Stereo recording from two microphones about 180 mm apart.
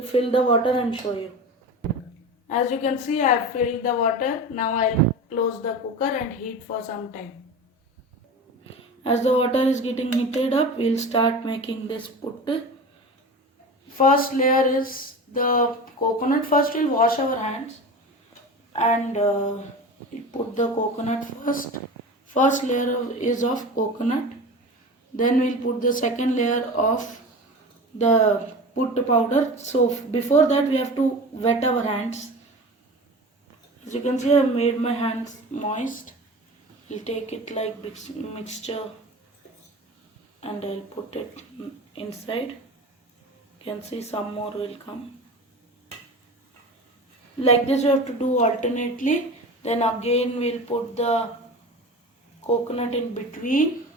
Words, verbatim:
fill the water and show you. As you can see, I have filled the water. Now I'll close the cooker and heat for some time. As the water is getting heated up, we'll start making this puttu. First layer is the coconut. First we'll wash our hands and uh, we put the coconut first. First layer of, is of coconut. Then we'll put the second layer of the puttu powder. So before that we have to wet our hands. As you can see, I have made my hands moist. I'll take it like mixture and I'll put it inside. You can see some more will come. Like this you have to do alternately. Then again we'll put the coconut in between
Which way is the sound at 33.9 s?
40° left (ahead or behind).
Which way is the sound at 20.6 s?
40° left (ahead or behind).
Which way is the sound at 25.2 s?
45° left (ahead or behind).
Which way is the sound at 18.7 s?
40° left (ahead or behind).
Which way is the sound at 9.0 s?
35° left (ahead or behind).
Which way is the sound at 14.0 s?
50° left (ahead or behind).